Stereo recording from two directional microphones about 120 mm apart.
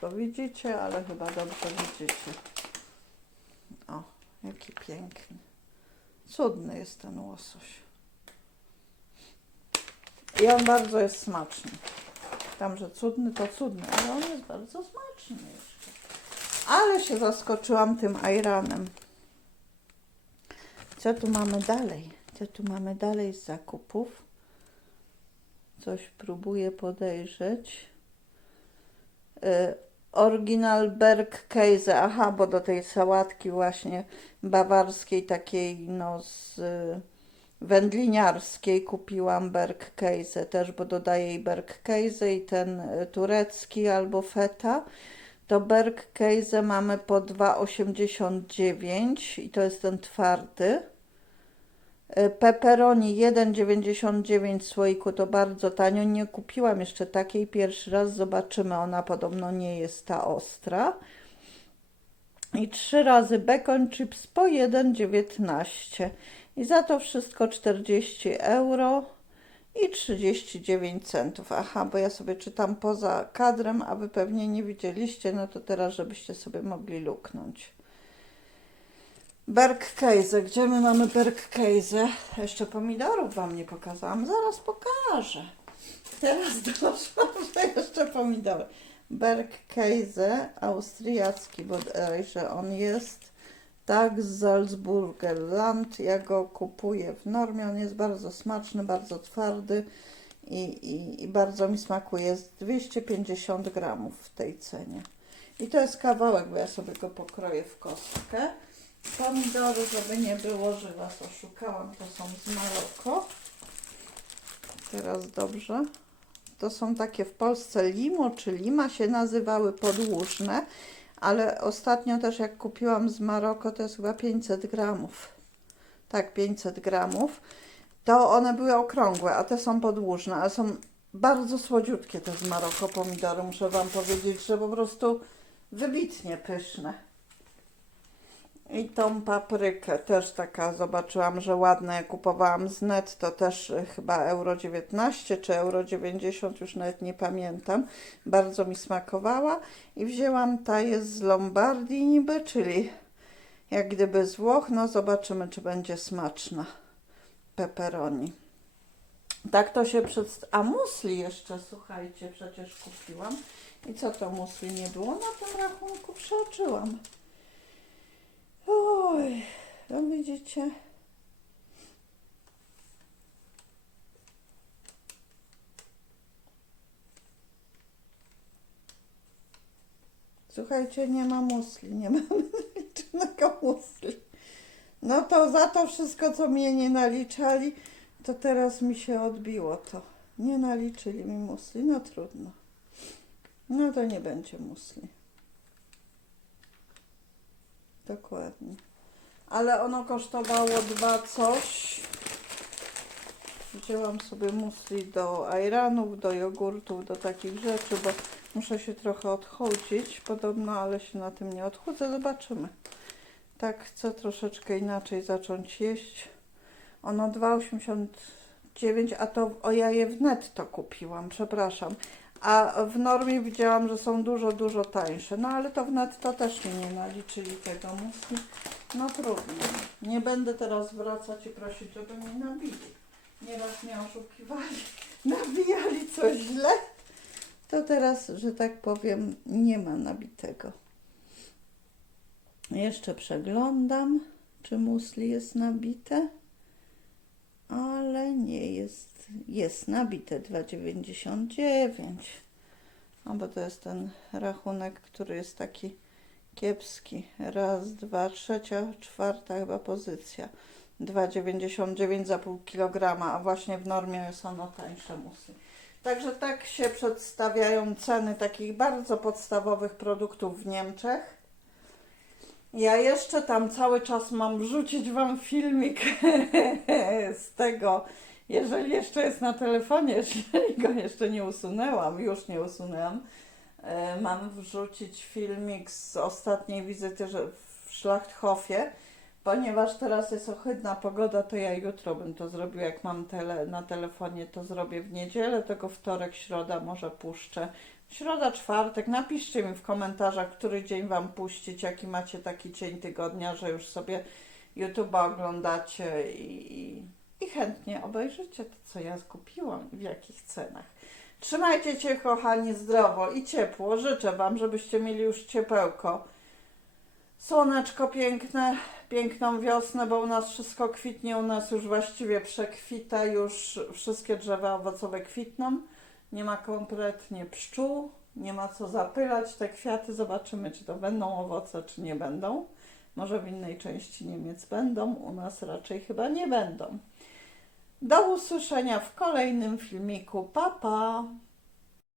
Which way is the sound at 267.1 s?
30° left (ahead or behind).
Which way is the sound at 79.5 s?
5° right (ahead or behind).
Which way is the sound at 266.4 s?
20° left (ahead or behind).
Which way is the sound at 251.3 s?
90° left.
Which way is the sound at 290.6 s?
30° left (ahead or behind).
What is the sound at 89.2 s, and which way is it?
Speech, 40° right (ahead or behind).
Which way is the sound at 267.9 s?
5° left (ahead or behind).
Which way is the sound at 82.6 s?
15° left (ahead or behind).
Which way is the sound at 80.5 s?
50° right (ahead or behind).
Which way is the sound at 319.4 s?
15° left (ahead or behind).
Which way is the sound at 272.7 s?
20° left (ahead or behind).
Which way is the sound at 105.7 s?
35° right (ahead or behind).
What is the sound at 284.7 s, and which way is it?
Speech, 35° left (ahead or behind).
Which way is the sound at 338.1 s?
15° left (ahead or behind).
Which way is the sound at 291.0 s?
15° left (ahead or behind).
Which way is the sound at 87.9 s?
90° right.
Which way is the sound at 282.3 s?
25° left (ahead or behind).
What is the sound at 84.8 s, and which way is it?
Speech, 70° right (ahead or behind).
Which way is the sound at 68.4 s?
10° left (ahead or behind).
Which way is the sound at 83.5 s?
15° right (ahead or behind).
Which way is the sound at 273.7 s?
10° left (ahead or behind).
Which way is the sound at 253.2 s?
Centre (ahead or behind).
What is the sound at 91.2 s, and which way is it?
Speech, 30° right (ahead or behind).